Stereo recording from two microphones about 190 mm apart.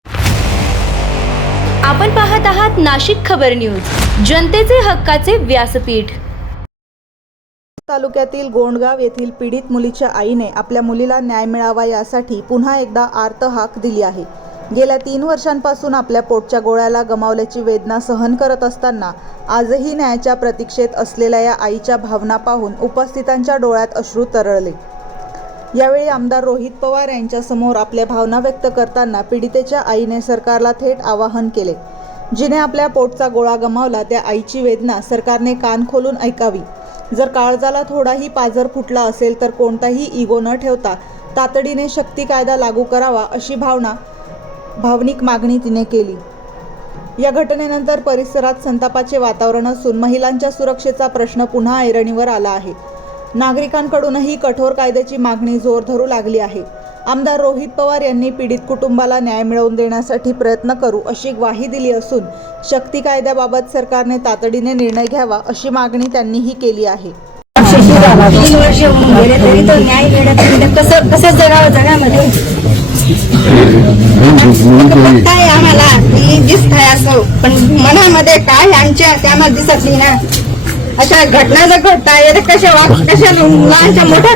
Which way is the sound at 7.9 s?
25° right (ahead or behind).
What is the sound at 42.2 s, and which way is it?
A woman's voice, 30° right (ahead or behind).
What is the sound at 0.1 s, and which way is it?
Music, centre (ahead or behind).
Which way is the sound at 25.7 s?
20° right (ahead or behind).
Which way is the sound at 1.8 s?
Centre (ahead or behind).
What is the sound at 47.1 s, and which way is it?
A woman's voice, 25° right (ahead or behind).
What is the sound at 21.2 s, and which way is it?
Speech, 25° right (ahead or behind).